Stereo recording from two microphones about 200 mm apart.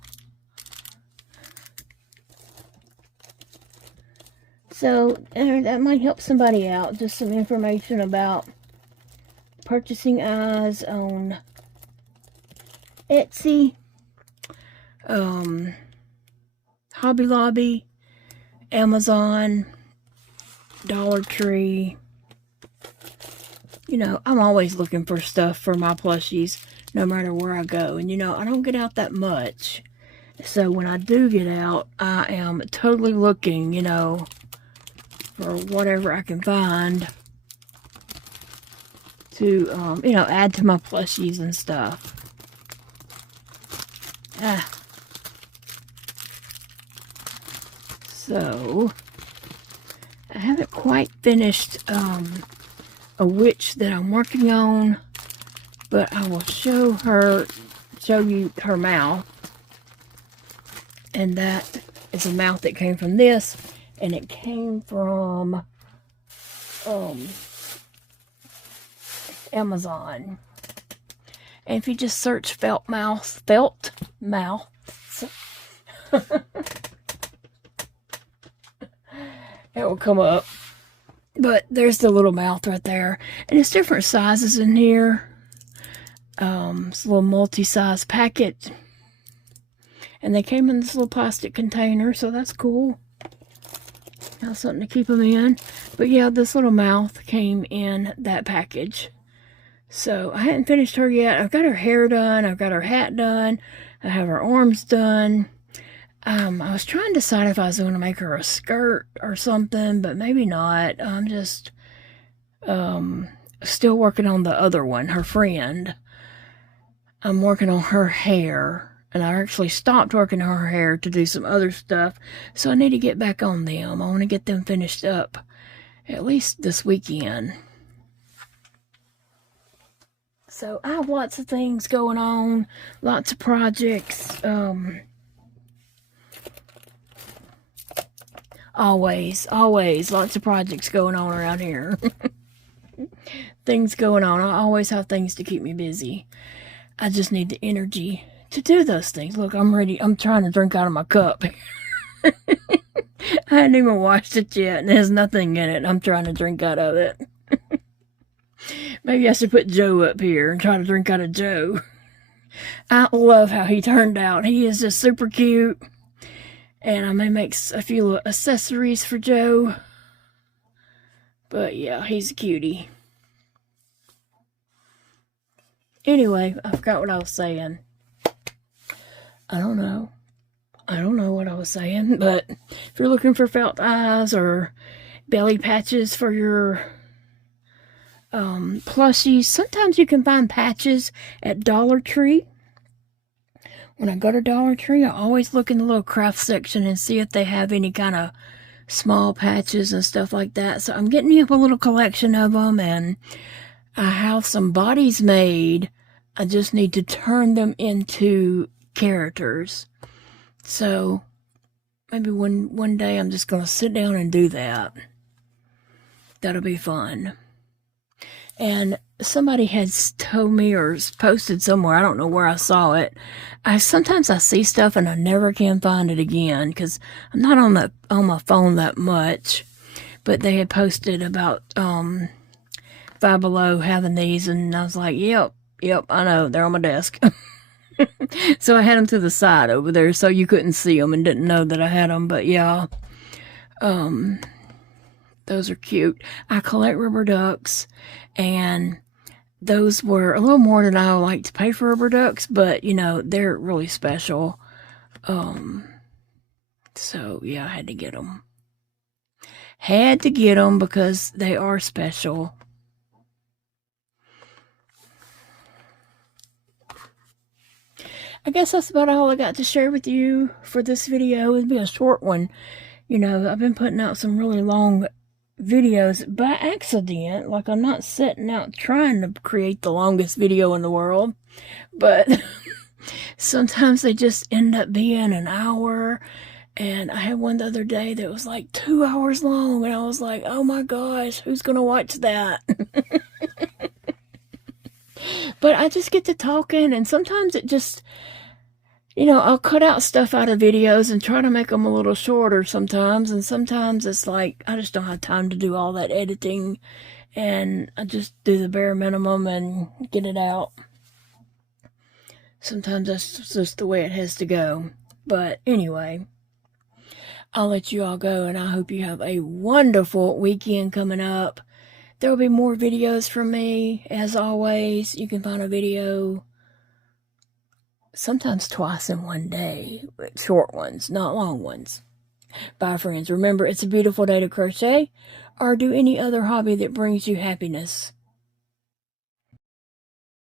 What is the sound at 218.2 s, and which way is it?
A woman's voice, 40° right (ahead or behind).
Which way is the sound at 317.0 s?
30° right (ahead or behind).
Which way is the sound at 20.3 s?
35° right (ahead or behind).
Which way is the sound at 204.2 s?
45° right (ahead or behind).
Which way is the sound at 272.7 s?
40° right (ahead or behind).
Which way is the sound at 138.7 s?
50° right (ahead or behind).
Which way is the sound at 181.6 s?
40° right (ahead or behind).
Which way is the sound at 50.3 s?
40° right (ahead or behind).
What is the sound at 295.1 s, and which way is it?
Speech, 25° right (ahead or behind).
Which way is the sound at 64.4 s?
20° right (ahead or behind).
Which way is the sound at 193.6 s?
35° right (ahead or behind).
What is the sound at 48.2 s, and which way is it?
Speech, 40° right (ahead or behind).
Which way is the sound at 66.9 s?
Centre (ahead or behind).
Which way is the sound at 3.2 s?
30° right (ahead or behind).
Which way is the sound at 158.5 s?
45° right (ahead or behind).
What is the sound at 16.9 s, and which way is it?
Speech, 40° right (ahead or behind).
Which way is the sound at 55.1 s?
25° right (ahead or behind).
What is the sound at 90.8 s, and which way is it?
Speech, 35° right (ahead or behind).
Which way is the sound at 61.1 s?
45° right (ahead or behind).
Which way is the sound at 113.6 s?
45° right (ahead or behind).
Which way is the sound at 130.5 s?
10° right (ahead or behind).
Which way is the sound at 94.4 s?
60° right (ahead or behind).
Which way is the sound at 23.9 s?
50° right (ahead or behind).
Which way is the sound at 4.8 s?
50° right (ahead or behind).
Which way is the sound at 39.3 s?
40° right (ahead or behind).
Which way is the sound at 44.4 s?
45° right (ahead or behind).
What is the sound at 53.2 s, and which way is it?
Speech, 40° right (ahead or behind).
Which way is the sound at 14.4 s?
40° right (ahead or behind).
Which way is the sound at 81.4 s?
45° right (ahead or behind).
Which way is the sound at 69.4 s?
10° right (ahead or behind).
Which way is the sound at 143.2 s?
35° right (ahead or behind).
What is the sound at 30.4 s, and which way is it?
Speech, 55° right (ahead or behind).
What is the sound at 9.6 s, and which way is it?
Speech, 50° right (ahead or behind).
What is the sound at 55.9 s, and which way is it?
Speech, 40° right (ahead or behind).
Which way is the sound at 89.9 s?
30° right (ahead or behind).